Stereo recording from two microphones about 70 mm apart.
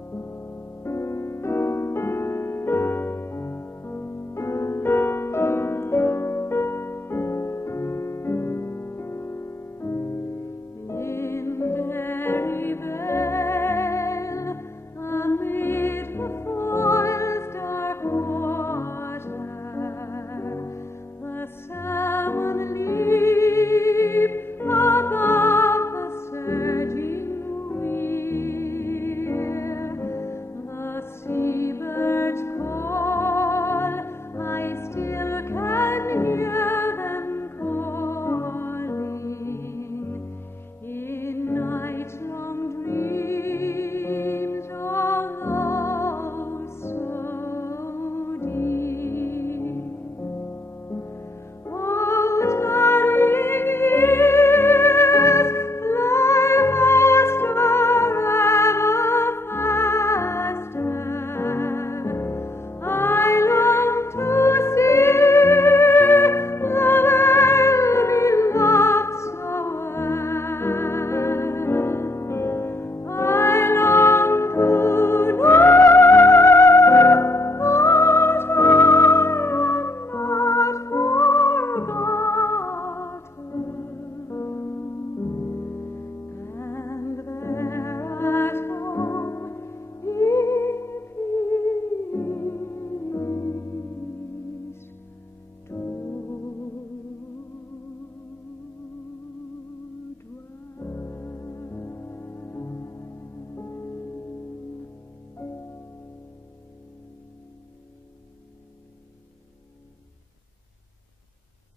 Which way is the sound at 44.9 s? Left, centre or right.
Left.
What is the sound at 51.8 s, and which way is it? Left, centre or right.
Music, left.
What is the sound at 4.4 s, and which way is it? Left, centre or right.
Music, left.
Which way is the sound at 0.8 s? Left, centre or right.
Left.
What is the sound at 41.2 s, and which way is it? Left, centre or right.
Music, left.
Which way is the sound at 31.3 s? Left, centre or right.
Left.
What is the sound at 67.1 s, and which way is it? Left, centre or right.
Music, left.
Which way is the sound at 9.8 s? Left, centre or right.
Left.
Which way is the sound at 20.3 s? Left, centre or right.
Left.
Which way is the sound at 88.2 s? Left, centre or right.
Left.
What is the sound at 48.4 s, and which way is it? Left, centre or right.
Music, left.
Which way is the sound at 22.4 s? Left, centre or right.
Left.